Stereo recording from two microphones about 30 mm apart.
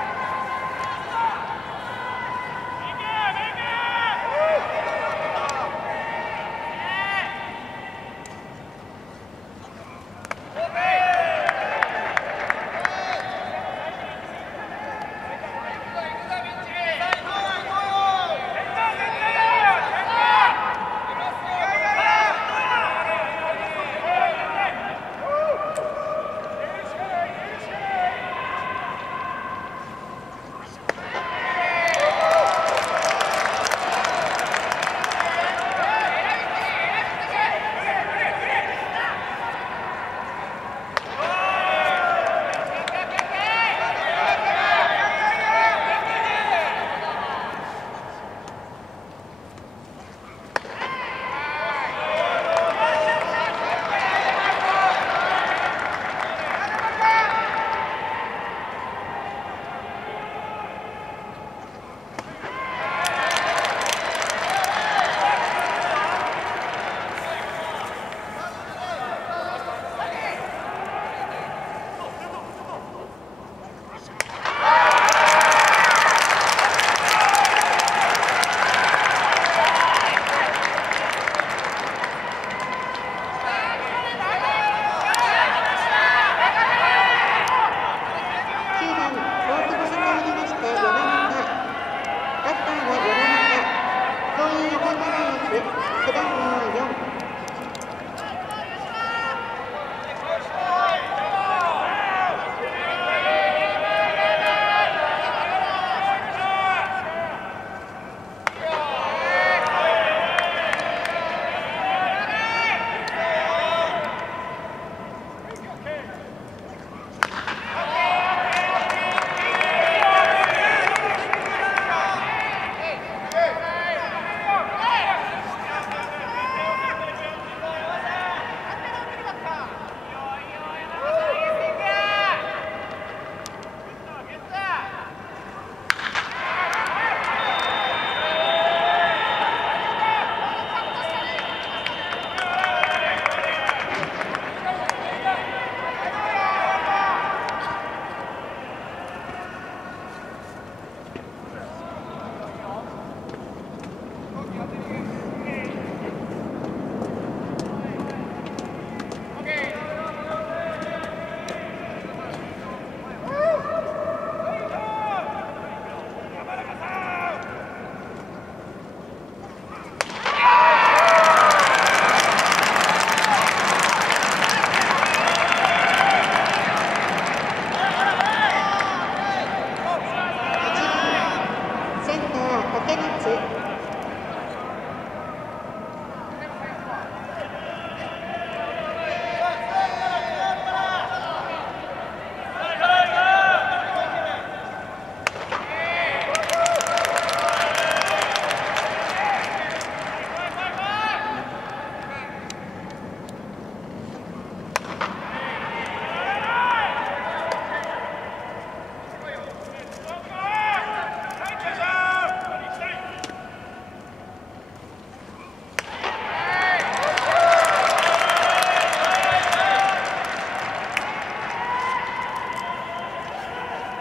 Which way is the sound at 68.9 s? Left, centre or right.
Centre.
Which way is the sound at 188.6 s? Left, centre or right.
Centre.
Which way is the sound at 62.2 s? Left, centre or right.
Centre.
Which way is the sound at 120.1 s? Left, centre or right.
Centre.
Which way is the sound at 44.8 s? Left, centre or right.
Centre.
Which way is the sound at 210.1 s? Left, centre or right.
Centre.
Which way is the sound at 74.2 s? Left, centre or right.
Centre.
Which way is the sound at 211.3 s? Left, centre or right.
Centre.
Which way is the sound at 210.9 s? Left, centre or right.
Centre.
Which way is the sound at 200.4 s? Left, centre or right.
Centre.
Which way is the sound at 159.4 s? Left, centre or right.
Centre.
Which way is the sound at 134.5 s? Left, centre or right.
Centre.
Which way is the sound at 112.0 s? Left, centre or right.
Centre.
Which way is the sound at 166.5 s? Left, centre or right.
Centre.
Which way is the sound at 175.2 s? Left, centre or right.
Centre.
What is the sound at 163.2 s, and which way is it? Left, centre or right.
Boat, centre.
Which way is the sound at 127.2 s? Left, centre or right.
Centre.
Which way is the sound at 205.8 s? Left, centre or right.
Centre.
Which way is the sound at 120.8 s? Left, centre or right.
Centre.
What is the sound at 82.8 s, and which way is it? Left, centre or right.
Run, centre.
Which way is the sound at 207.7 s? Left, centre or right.
Centre.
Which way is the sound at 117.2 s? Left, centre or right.
Centre.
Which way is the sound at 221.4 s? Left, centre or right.
Centre.